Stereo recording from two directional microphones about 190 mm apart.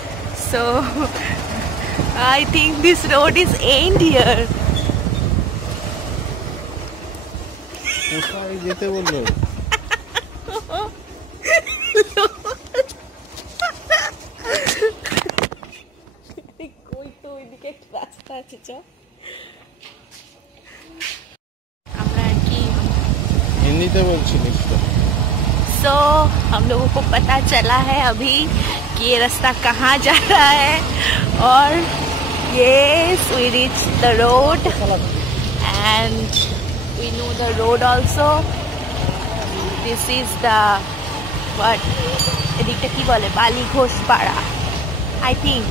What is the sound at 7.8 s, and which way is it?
Cat, 10° right (ahead or behind).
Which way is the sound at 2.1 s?
5° left (ahead or behind).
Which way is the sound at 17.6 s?
35° left (ahead or behind).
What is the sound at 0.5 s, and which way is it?
Speech, 5° left (ahead or behind).